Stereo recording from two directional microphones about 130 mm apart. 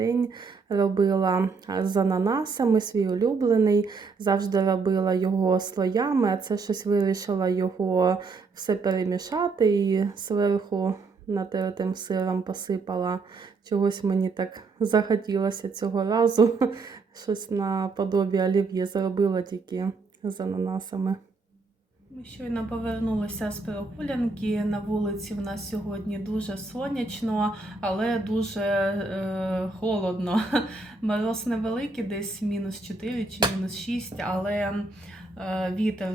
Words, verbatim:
день робила з ананасами, свій улюблений. Завжди робила його слоями, а це щось вирішила його все перемішати і зверху натертим сиром посипала. Чогось мені так захотілося цього разу. Щось наподобі олів'є зробила тільки з ананасами. Ми щойно повернулися з прогулянки. На вулиці в нас сьогодні дуже сонячно, але дуже е, холодно. Мороз невеликий, десь мінус чотири чи мінус шість, але е, вітер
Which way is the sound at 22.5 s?
10° left (ahead or behind).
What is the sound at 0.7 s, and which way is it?
A woman's voice, 30° right (ahead or behind).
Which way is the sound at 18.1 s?
30° right (ahead or behind).